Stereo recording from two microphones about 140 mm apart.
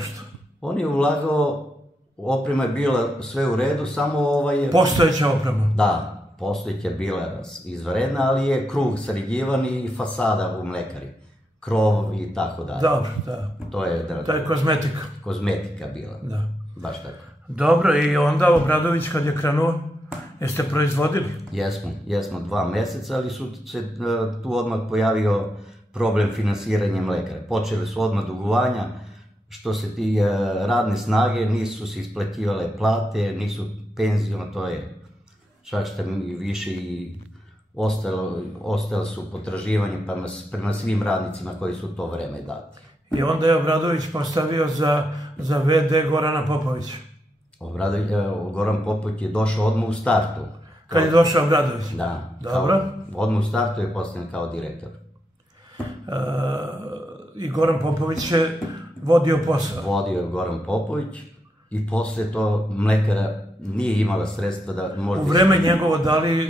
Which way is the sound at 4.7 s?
25° right (ahead or behind).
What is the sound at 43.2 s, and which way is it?
A man's voice, 30° right (ahead or behind).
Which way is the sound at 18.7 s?
15° left (ahead or behind).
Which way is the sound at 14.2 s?
30° right (ahead or behind).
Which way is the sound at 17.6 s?
5° right (ahead or behind).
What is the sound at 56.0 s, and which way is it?
A man's voice, 30° right (ahead or behind).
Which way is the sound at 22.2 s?
Centre (ahead or behind).